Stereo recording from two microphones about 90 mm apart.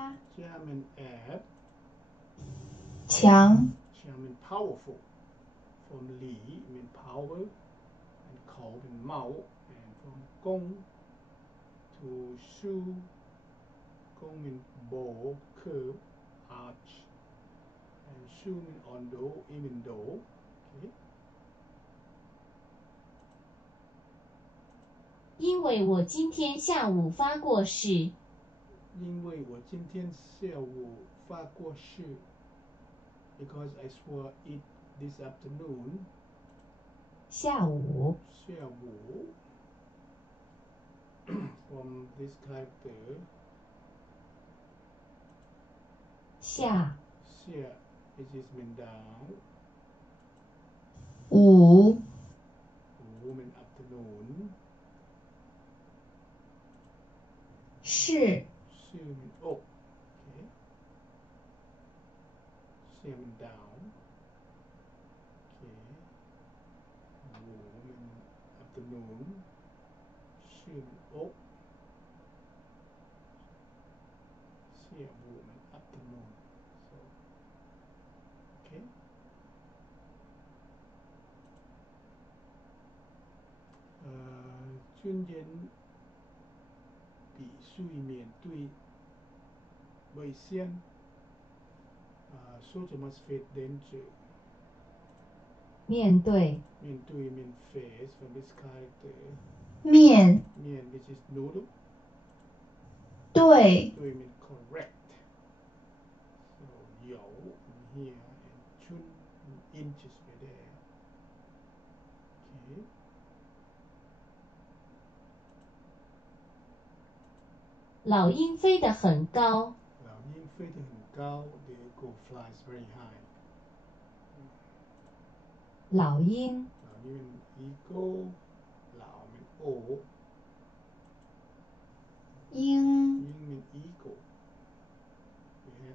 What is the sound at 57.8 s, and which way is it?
A woman's voice, 60° left (ahead or behind).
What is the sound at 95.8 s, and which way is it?
A woman's voice, 65° left (ahead or behind).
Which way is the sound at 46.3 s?
65° left (ahead or behind).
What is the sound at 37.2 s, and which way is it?
A woman's voice, 60° left (ahead or behind).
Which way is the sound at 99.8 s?
60° left (ahead or behind).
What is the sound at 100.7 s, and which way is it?
Speech, 5° left (ahead or behind).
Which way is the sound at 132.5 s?
65° left (ahead or behind).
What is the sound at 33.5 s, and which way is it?
Speech, 5° left (ahead or behind).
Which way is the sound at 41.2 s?
5° left (ahead or behind).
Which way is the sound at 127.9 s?
5° left (ahead or behind).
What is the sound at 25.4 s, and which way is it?
A woman's voice, 65° left (ahead or behind).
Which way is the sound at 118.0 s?
80° left.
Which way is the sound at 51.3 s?
60° left (ahead or behind).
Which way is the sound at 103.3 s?
60° left (ahead or behind).